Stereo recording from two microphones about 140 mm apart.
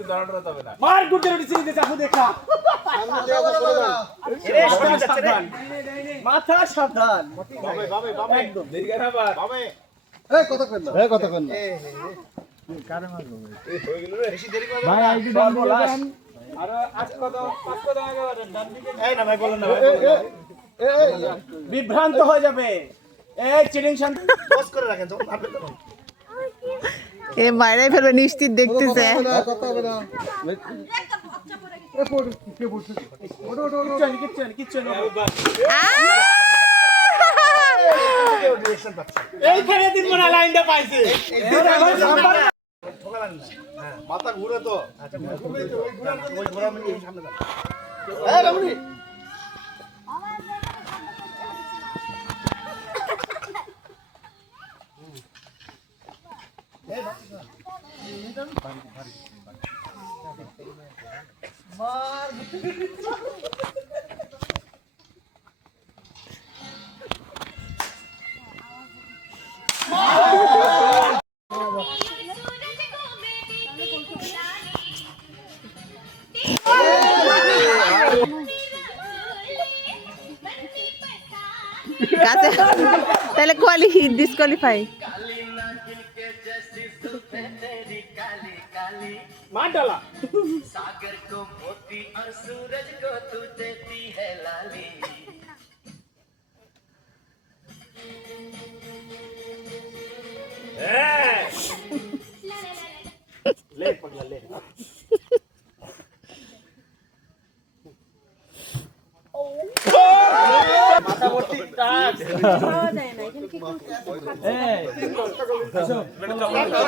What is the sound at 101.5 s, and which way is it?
Music, 45° left (ahead or behind).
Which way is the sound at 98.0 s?
45° left (ahead or behind).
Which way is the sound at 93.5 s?
35° left (ahead or behind).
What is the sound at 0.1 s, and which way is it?
A man's voice, 25° left (ahead or behind).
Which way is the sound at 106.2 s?
35° left (ahead or behind).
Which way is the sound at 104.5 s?
20° left (ahead or behind).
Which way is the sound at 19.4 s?
35° left (ahead or behind).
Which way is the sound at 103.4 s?
40° left (ahead or behind).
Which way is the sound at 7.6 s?
30° left (ahead or behind).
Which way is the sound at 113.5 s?
Centre (ahead or behind).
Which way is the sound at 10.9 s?
45° left (ahead or behind).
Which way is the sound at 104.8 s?
40° left (ahead or behind).